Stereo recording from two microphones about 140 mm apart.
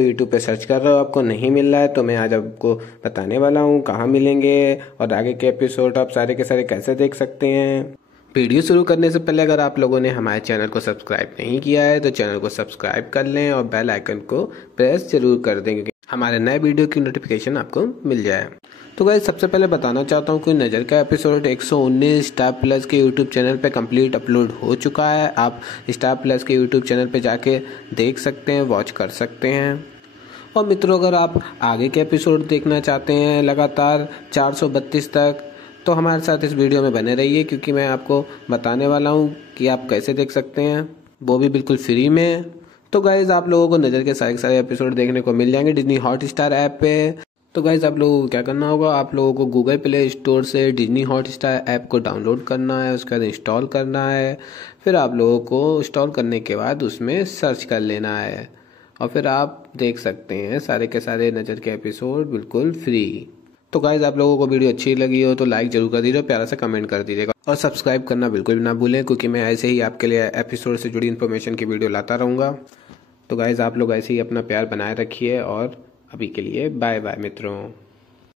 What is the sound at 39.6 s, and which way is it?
A man's voice, 30° left (ahead or behind).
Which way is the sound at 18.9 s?
55° left (ahead or behind).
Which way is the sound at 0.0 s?
20° left (ahead or behind).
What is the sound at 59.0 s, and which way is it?
A man's voice, 30° left (ahead or behind).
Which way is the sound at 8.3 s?
35° left (ahead or behind).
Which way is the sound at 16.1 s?
30° left (ahead or behind).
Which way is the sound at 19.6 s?
45° left (ahead or behind).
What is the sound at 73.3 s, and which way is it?
A man's voice, 30° left (ahead or behind).